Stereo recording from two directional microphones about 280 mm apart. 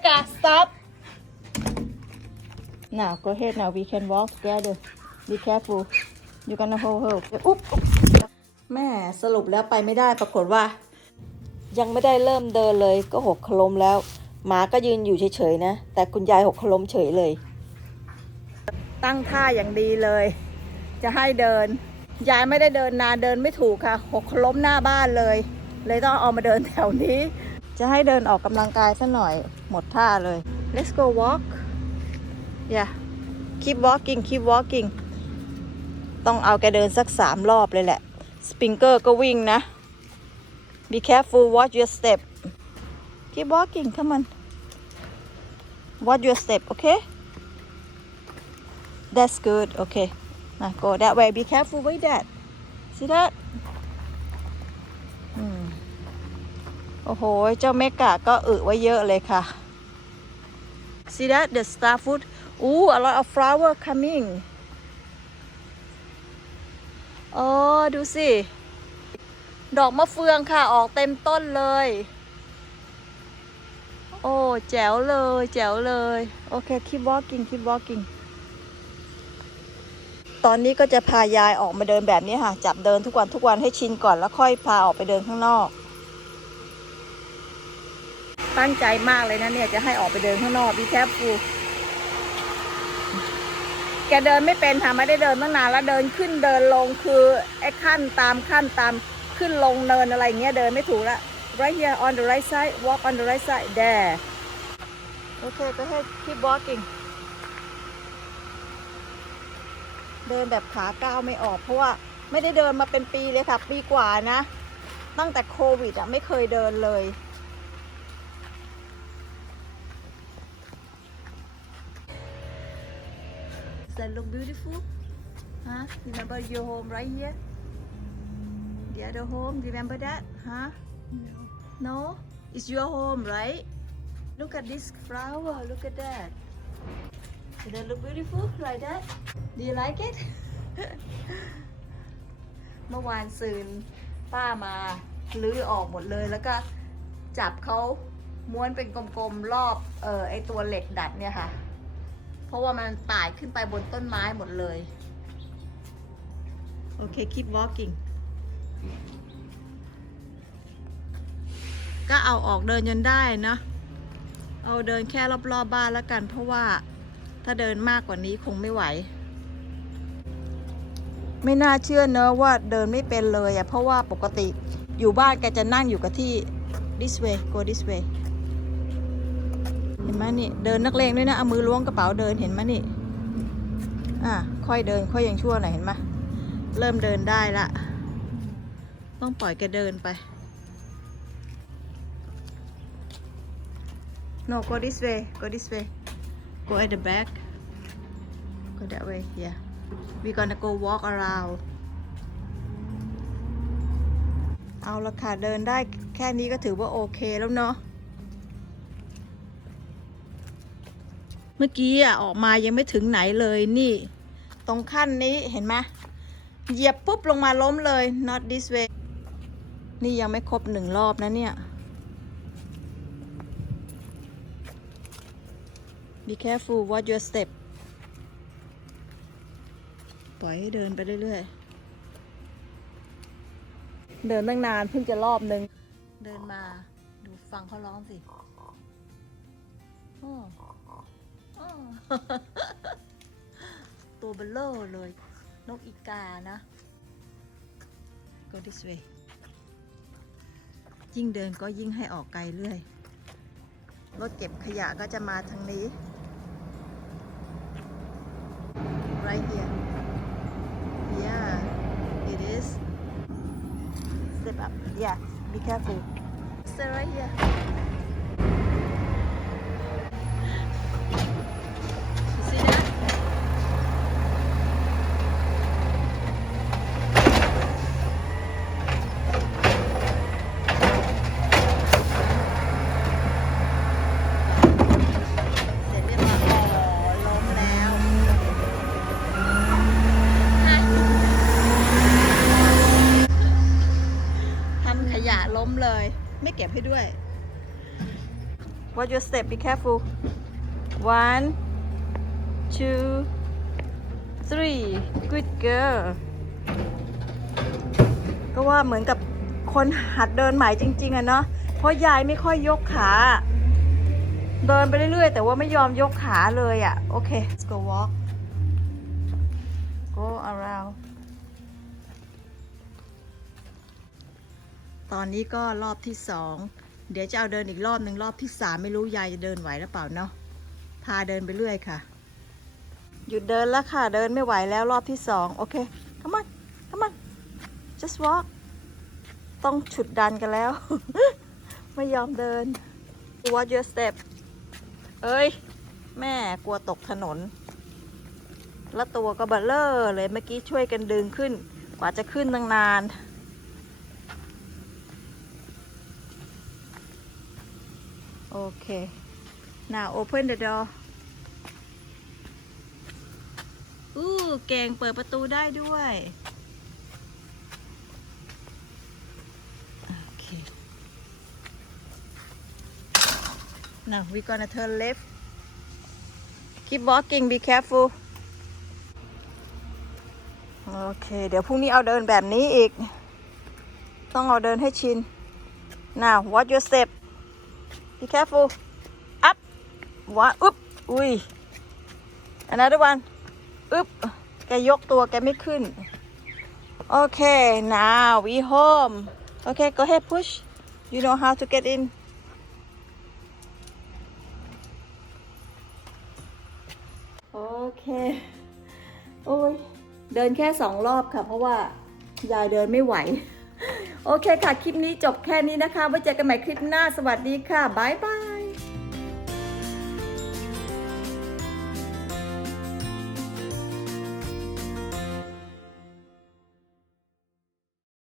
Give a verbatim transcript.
Stop. Now go ahead. Now we can walk together. Be careful. You're gonna hold her. อุ๊บแม่สรุปแล้วไปไม่ได้ปรากฏว่ายังไม่ได้เริ่มเดินเลยก็หกล้มแล้วหมาก็ยืนอยู่เฉยๆนะแต่คุณยายหกล้มเฉยเลยตั้งท่าอย่างดีเลยจะให้เดินยายไม่ได้เดินนานเดินไม่ถูกค่ะหกล้มหน้าบ้านเลยเลยต้องเอามาเดินแถวนี้จะให้เดินออกกำลังกายซะหน่อยหมดท่าเลย Let's go walk yeah keep walking keep walking ต้องเอาแกเดินสักสามรอบเลยแหละสปริงเกอร์ก็วิ่งนะ Be careful watch your step keep walking come on watch your step okay that's good okay now go that way be careful with that see that อืมโอ้โหเจ้าเมกะก็อึไว้เยอะเลยค่ะ see that the star fruit ooh a lot of flower coming อ๋อดูสิดอกมะเฟืองค่ะออกเต็มต้นเลยโอ้แจ๋วเลยแจ๋วเลยโอเค keep walking keep walking ตอนนี้ก็จะพายายออกมาเดินแบบนี้ค่ะจับเดินทุกวันทุกวันให้ชินก่อนแล้วค่อยพาออกไปเดินข้างนอกตั้งใจมากเลยนะเนี่ยจะให้ออกไปเดินข้างนอกพี่แคปฟูแกเดินไม่เป็นค่ะไม่ได้เดินตั้งนานแล้วเดินขึ้นเดินลงคือไอ้ขั้นตามขั้นตามขึ้นลงเนินอะไรเงี้ยเดินไม่ถูกละ right here on the right side walk on the right side there okay go ahead keep walking เดินแบบขาก้าวไม่ออกเพราะว่าไม่ได้เดินมาเป็นปีเลยค่ะปีกว่านะตั้งแต่โควิดอ่ะไม่เคยเดินเลยDoes that look beautiful? Huh? Remember your home right here? The other home, remember that? Huh? No. No? It's your home, right? Look at this flower, look at that. Does that look beautiful like that? Do you like it? เมื่อวานซืนป้ามาลื้อออกหมดเลยแล้วก็จับเขาม้วนเป็นกลมๆรอบเออไอตัวเหล็กดัดเนี่ยค่ะเพราะว่ามันป่ายขึ้นไปบนต้นไม้หมดเลยโอเค keep walking ก็เอาออกเดินจนได้นะเอาเดินแค่รอบๆ บ, บ้านแล้วกันเพราะว่าถ้าเดินมากกว่านี้คงไม่ไหวไม่น่าเชื่อเนอะว่าเดินไม่เป็นเลยอ่ะเพราะว่าปกติอยู่บ้านแกจะนั่งอยู่กับที่ this way go this wayเห็นไหมนี่เดินนักเลงด้วยนะเอามือล้วงกระเป๋าเดินเห็นไหมนี่อ่ะค่อยเดินค่อยยังชั่วหน่อยเห็นไหมเริ่มเดินได้ละต้องปล่อยแกเดินไป no go this way go this way go at the back go that way yeah we gonna go walk around เอาละค่ะเดินได้แค่นี้ก็ถือว่าโอเคแล้วเนาะเมื่อกี้อ่ะออกมายังไม่ถึงไหนเลยนี่ตรงขั้นนี้เห็นไหมเหยียบปุ๊บลงมาล้มเลย not this way นี่ยังไม่ครบหนึ่งรอบนะเนี่ย be careful watch your step ปล่อยให้เดินไปเรื่อยๆ เดินตั้งนานเพิ่งจะรอบนึงเดินมาดูฟังเขาร้องสิอ๋ออ๋อ ตัวเบลเลอร์เลยนกอีกานะ go this way ยิ่งเดินก็ยิ่งให้ออกไกลเรื่อยรถเก็บขยะก็จะมาทางนี้ right here yeah it is step up yeah be careful stay right here you see thatล้มเลยไม่เก็บให้ด้วย Watch your step be careful one two three good girl ก็ว่าเหมือนกับคนหัดเดินใหม่จริงๆอะเนาะเพราะยายไม่ค่อยยกขาเดินไปเรื่อยๆแต่ว่าไม่ยอมยกขาเลยอะโอเค let's go walk go aroundตอนนี้ก็รอบที่สองเดี๋ยวจะเอาเดินอีกรอบหนึ่งรอบที่สามไม่รู้ยายจะเดินไหวหรือเปล่าเนาะพาเดินไปเรื่อยค่ะหยุดเดินแล้วค่ะเดินไม่ไหวแล้วรอบที่สองโอเค come on come on just walk ต้องฉุดดันกันแล้ว ไม่ยอมเดิน watch your step เอ้ยแม่กลัวตกถนนแล้วตัวก็เบลเลอร์เลยเมื่อกี้ช่วยกันดึงขึ้นกว่าจะขึ้นตั้งนานโอเค now open the door อู้เก่งเปิดประตูได้ด้วยโอเค now we gonna turn left keep walking be careful โอเคเดี๋ยวพรุ่งนี้เอาเดินแบบนี้อีกต้องเอาเดินให้ชิน now watch your step be careful up one up อุ้ย another one up แกยกตัวแกไม่ขึ้นโอเค now we home okay go ahead push you know how to get inโอเคโอ้ยเดินแค่สองรอบค่ะเพราะว่ายายเดินไม่ไหวโอเคค่ะคลิปนี้จบแค่นี้นะคะไว้เจอกันใหม่คลิปหน้าสวัสดีค่ะบ๊ายบาย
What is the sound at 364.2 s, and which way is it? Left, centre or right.
Speech, centre.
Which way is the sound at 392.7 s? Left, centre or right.
Centre.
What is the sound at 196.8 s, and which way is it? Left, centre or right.
Speech, left.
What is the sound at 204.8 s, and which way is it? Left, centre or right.
A woman's voice, centre.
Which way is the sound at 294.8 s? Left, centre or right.
Centre.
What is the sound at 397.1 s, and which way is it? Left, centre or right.
A woman's voice, centre.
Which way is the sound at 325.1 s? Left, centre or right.
Centre.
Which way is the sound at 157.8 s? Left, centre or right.
Left.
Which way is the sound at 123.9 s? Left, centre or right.
Centre.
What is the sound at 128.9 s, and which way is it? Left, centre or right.
Speech, centre.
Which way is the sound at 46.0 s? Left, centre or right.
Centre.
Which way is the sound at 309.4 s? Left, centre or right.
Left.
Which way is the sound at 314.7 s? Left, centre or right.
Centre.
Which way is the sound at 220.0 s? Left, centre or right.
Left.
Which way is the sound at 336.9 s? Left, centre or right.
Centre.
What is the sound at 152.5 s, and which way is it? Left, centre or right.
Speech, centre.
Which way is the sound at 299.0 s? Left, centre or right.
Centre.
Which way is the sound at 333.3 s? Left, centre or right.
Centre.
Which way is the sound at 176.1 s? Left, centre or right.
Left.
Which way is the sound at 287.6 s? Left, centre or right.
Centre.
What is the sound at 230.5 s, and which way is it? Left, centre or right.
Speech, left.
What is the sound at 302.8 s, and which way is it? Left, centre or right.
Speech, centre.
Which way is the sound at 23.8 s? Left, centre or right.
Centre.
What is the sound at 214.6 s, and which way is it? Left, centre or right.
A woman's voice, centre.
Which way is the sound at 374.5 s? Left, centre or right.
Centre.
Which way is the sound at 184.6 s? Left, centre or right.
Left.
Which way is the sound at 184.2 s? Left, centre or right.
Centre.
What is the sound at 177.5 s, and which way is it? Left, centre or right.
Speech, centre.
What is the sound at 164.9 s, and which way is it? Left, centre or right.
Speech, centre.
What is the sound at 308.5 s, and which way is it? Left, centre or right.
Speech, centre.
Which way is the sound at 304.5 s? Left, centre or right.
Centre.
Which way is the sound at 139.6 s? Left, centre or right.
Centre.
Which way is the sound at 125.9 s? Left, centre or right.
Centre.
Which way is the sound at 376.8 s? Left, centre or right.
Centre.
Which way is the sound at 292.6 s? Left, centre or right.
Centre.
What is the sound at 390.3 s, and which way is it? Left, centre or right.
Speech, centre.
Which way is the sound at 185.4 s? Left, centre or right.
Centre.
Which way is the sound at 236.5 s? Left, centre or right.
Centre.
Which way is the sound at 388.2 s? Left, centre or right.
Centre.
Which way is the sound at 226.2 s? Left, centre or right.
Left.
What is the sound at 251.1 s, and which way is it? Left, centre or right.
Speech, centre.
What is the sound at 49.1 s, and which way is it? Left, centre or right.
Speech, centre.